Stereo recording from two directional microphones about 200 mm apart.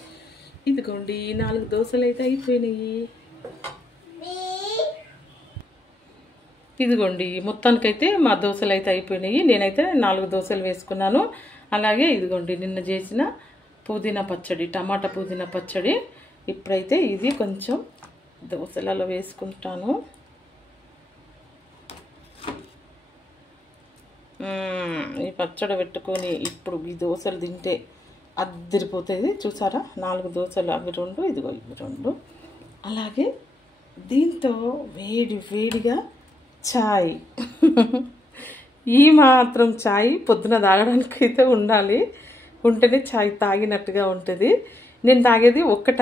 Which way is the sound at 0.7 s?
55° left (ahead or behind).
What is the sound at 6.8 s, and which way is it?
Speech, 5° left (ahead or behind).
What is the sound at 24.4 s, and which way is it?
A woman's voice, 5° left (ahead or behind).